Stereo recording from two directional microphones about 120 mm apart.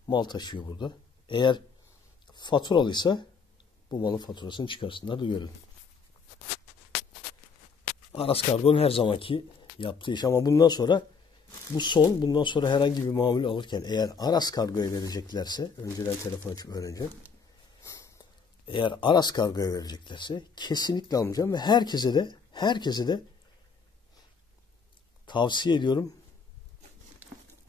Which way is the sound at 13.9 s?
35° left (ahead or behind).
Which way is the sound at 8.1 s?
50° left (ahead or behind).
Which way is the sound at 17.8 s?
25° left (ahead or behind).